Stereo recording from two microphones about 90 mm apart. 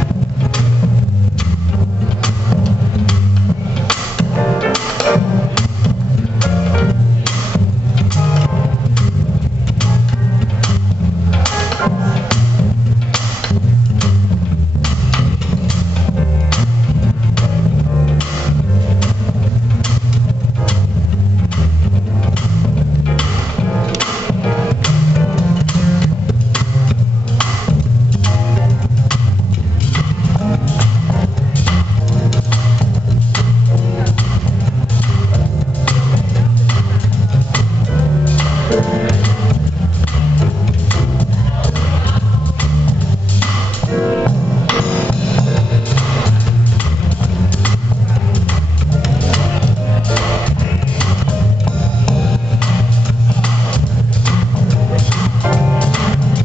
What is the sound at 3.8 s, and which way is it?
Music, 10° left (ahead or behind).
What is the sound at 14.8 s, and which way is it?
Music, 10° left (ahead or behind).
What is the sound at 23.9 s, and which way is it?
Music, 10° left (ahead or behind).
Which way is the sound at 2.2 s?
10° left (ahead or behind).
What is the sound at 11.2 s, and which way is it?
Music, 10° left (ahead or behind).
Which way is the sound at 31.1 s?
15° left (ahead or behind).